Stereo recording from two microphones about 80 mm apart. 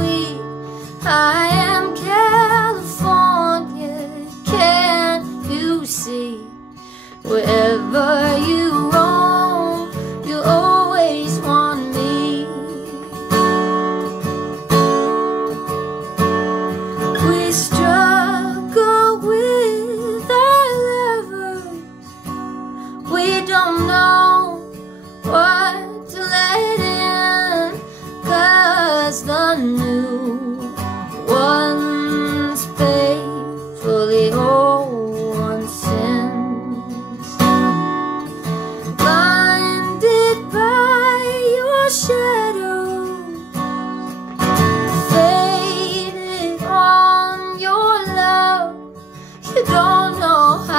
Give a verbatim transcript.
I am California, can't you see? Wherever you roam, you always want me. We struggle with our lovers, we don't know what to let in, 'cause the new ones pay for the old ones' sins. Blinded by your shadows, faded on your love, you don't know how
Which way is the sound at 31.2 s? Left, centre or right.
Centre.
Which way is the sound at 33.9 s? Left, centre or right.
Centre.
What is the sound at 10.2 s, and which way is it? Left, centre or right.
Music, centre.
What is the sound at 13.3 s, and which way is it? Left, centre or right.
Music, right.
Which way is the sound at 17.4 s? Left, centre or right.
Centre.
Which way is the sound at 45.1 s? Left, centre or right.
Centre.